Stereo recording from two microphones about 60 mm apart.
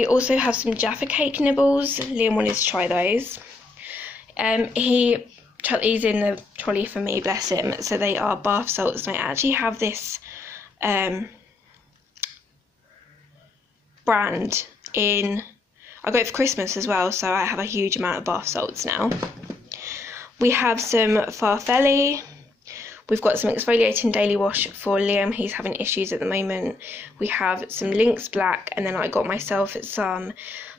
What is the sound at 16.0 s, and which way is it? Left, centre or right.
Speech, right.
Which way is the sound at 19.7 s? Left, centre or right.
Right.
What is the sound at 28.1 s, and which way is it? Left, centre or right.
Speech, right.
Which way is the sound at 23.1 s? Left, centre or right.
Right.